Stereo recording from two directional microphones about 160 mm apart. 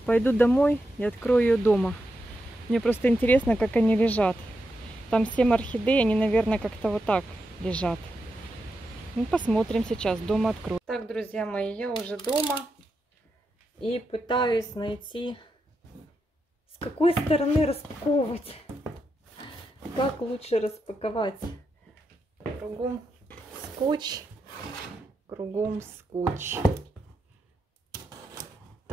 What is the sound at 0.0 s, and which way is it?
Speech, 10° left (ahead or behind).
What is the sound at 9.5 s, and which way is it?
Speech, centre (ahead or behind).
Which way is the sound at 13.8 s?
35° left (ahead or behind).